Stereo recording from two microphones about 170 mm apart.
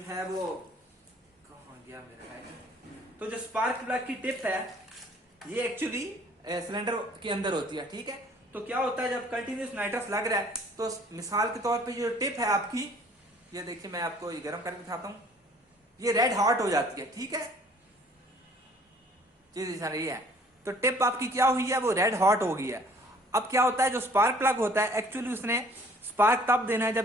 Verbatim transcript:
है वो कहाँ गया मेरा है, तो जो स्पार्क प्लग की टिप है ये एक्चुअली सिलेंडर के अंदर होती है, ठीक है। तो क्या होता है जब कंटिन्यूस नाइट्रस लग रहा है तो मिसाल के तौर पे जो टिप है आपकी, ये देखिए मैं आपको ये गर्म करके दिखाता हूँ, ये रेड हॉट हो जाती है, ठीक है। चीज ऐसा नहीं है, तो टिप आपकी क्या हुई है, वो रेड हॉट हो गई है। अब क्या होता है जो स्पार्क प्लग होता है एक्चुअली उसने स्पार्क तब देना है जब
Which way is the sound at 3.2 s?
5° right (ahead or behind).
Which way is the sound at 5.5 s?
15° right (ahead or behind).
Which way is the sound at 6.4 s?
25° right (ahead or behind).